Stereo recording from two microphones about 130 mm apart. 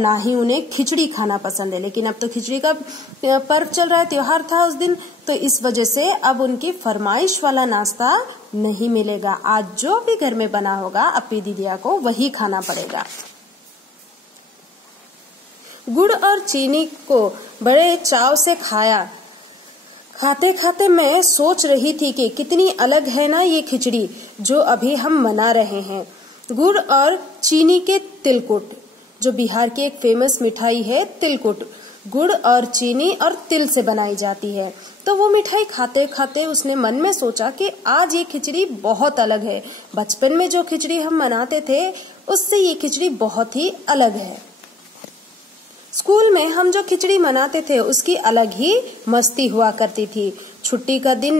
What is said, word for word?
ना ही उन्हें खिचड़ी खाना पसंद है। लेकिन अब तो खिचड़ी का पर्व चल रहा है, त्योहार था उस दिन, तो इस वजह से अब उनकी फरमाइश वाला नाश्ता नहीं मिलेगा। आज जो भी घर में बना होगा अपी दीदिया को वही खाना पड़ेगा। गुड़ और चीनी को बड़े चाव से खाया। खाते खाते मैं सोच रही थी कि कितनी अलग है ना ये खिचड़ी जो अभी हम बना रहे हैं। गुड़ और चीनी के तिलकुट, जो बिहार की एक फेमस मिठाई है तिलकुट, गुड़ और चीनी और तिल से बनाई जाती है। तो वो मिठाई खाते खाते उसने मन में सोचा कि आज ये खिचड़ी बहुत अलग है। बचपन में जो खिचड़ी हम बनाते थे उससे ये खिचड़ी बहुत ही अलग है। स्कूल में हम जो खिचड़ी मनाते थे उसकी अलग ही मस्ती हुआ करती थी। छुट्टी का दिन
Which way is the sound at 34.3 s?
30° right (ahead or behind).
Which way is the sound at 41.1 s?
30° right (ahead or behind).